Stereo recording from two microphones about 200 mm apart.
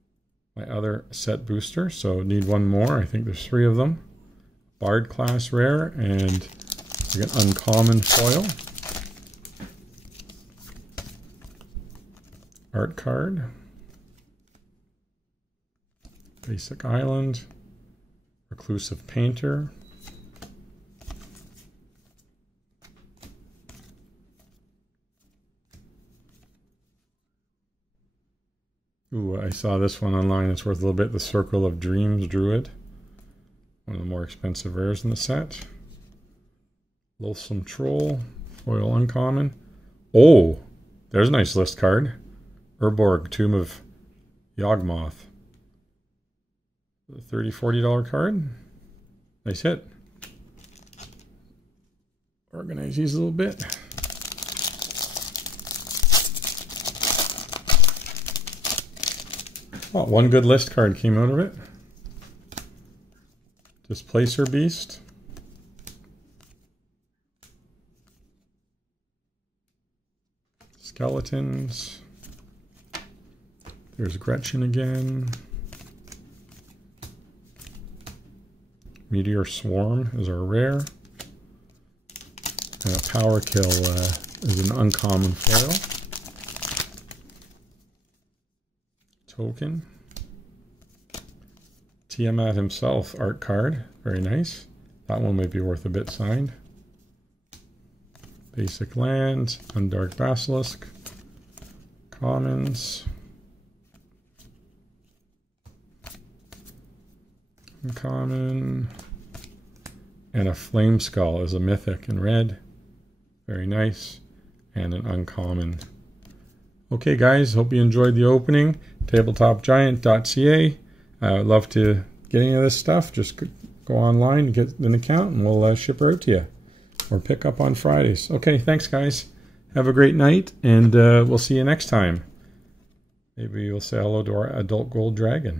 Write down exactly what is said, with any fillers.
my other set booster. So need one more. I think there's three of them. Bard class rare and like an uncommon foil. Art card. Basic Island. Reclusive Painter. Ooh, I saw this one online. It's worth a little bit. The Circle of Dreams Druid. One of the more expensive rares in the set. Loathsome Troll. Foil uncommon. Oh, there's a nice list card. Urborg, Tomb of Yawgmoth. The thirty, forty dollar card. Nice hit. Organize these a little bit. Oh, one good list card came out of it. Displacer Beast. Skeletons. There's Gretchen again. Meteor Swarm is our rare. And a Power Kill uh, is an uncommon foil. Token. Tiamat himself, art card. Very nice. That one might be worth a bit signed. Basic Lands. Undark Basilisk. Commons. Uncommon. And a Flame Skull is a mythic in red. Very nice. And an uncommon. Okay guys, hope you enjoyed the opening. tabletop giant dot c a. I would love to get any of this stuff. Just go online, get an account, and we'll uh, ship it out to you. Or pick up on Fridays. Okay, thanks guys. Have a great night, and uh, we'll see you next time. Maybe we'll say hello to our adult gold dragon.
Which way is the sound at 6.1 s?
35° left (ahead or behind).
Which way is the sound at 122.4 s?
15° right (ahead or behind).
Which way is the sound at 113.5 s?
Centre (ahead or behind).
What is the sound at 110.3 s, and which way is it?
Speech, centre (ahead or behind).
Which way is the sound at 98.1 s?
Centre (ahead or behind).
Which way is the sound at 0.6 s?
Centre (ahead or behind).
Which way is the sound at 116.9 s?
Centre (ahead or behind).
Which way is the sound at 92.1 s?
Centre (ahead or behind).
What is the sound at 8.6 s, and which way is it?
Crumpling, 10° left (ahead or behind).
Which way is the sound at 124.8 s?
35° right (ahead or behind).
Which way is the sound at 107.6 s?
Centre (ahead or behind).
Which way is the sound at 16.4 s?
Centre (ahead or behind).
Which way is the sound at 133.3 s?
5° left (ahead or behind).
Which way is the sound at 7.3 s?
10° right (ahead or behind).